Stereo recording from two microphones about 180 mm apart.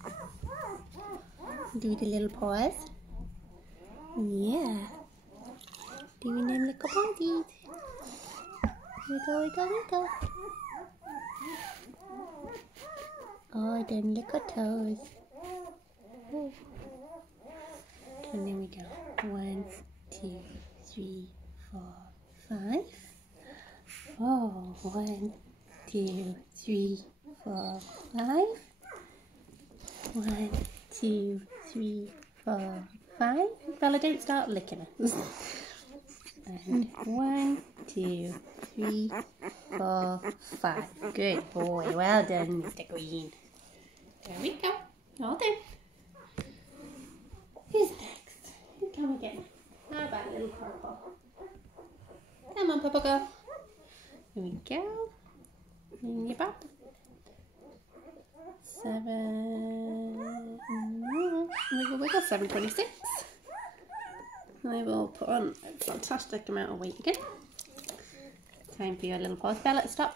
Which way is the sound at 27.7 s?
30° right (ahead or behind).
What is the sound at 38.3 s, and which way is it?
Speech, 15° left (ahead or behind).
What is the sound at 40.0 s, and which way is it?
Speech, 20° right (ahead or behind).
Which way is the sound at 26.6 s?
55° right (ahead or behind).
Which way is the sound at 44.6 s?
35° right (ahead or behind).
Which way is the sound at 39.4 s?
10° right (ahead or behind).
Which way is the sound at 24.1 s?
25° right (ahead or behind).